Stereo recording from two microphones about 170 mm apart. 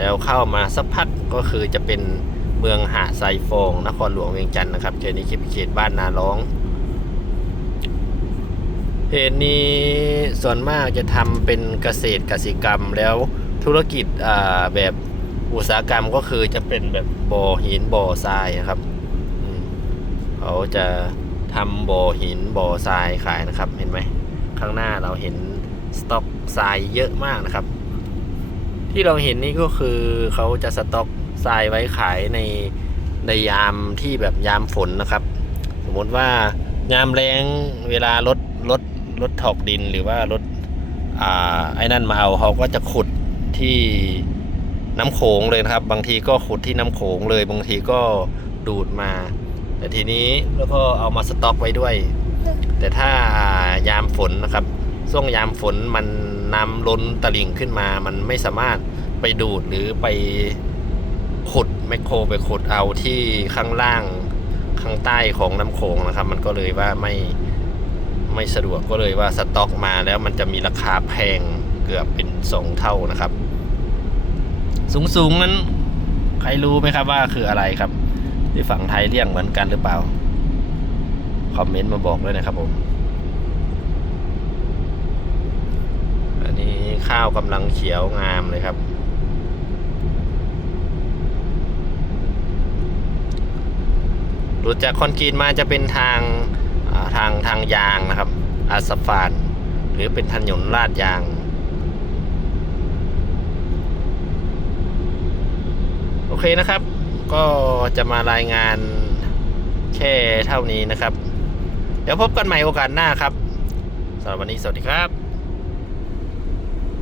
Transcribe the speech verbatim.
แล้วเข้ามาสักพักก็คือจะเป็นเมืองหาดทรายฟองนครหลวงเวียงจันทร์นะครับเขตนี้เขตบ้านนาร้องเขตนี้ส่วนมากจะทำเป็นเกษตรกสิกรรมแล้วธุรกิจอ่าแบบอุตสาหกรรมก็คือจะเป็นแบบบ่อหินบ่อทรายนะครับเขาจะทำบ่อหินบ่อทรายขายนะครับเห็นไหมข้างหน้าเราเห็นสต็อกทรายเยอะมากนะครับที่เราเห็นนี่ก็คือเขาจะสต็อกทรายไว้ขายในในยามที่แบบยามฝนนะครับสมมติว่ายามแล้งเวลารถรถรถถอกดินหรือว่ารถอ่าไอ้นั่นมาเอาเขาก็จะขุดที่น้ำโขงเลยนะครับบางทีก็ขุดที่น้ำโขงเลยบางทีก็ดูดมาแต่ทีนี้แล้วก็เอามาสต็อกไว้ด้วยแต่ถ้ายามฝนนะครับช่วงยามฝนมันน้ำล้นตลิ่งขึ้นมามันไม่สามารถไปดูดหรือไปขุดแมคโครไปขุดเอาที่ข้างล่างข้างใต้ของน้ำโขงนะครับมันก็เลยว่าไม่ไม่สะดวกก็เลยว่าสต็อกมาแล้วมันจะมีราคาแพงเกือบเป็นสองเท่านะครับสูงๆนั้นใครรู้ไหมครับว่าคืออะไรครับที่ฝั่งไทยเรียกเหมือนกันหรือเปล่าคอมเมนต์มาบอกด้วยนะครับผมอันนี้ข้าวกำลังเขียวงามเลยครับหลุดจากคอนกรีตมาจะเป็นทางทางทางยางนะครับอาสฟัลต์หรือเป็นถนนลาดยางโอเคนะครับก็จะมารายงานแค่เท่านี้นะครับเดี๋ยวพบกันใหม่โอกาสหน้าครับสำหรับวันนี้สวัสดีครับ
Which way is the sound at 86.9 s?
15° left (ahead or behind).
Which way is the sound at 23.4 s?
15° left (ahead or behind).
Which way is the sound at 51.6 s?
20° left (ahead or behind).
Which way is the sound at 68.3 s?
25° left (ahead or behind).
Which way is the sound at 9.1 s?
25° left (ahead or behind).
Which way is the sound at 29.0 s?
5° left (ahead or behind).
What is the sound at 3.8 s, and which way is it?
Speech, 25° left (ahead or behind).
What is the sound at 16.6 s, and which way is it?
Speech, 35° left (ahead or behind).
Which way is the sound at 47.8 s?
10° left (ahead or behind).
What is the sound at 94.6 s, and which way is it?
Speech, 20° left (ahead or behind).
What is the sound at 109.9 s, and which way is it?
Speech, 15° left (ahead or behind).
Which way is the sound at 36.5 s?
35° left (ahead or behind).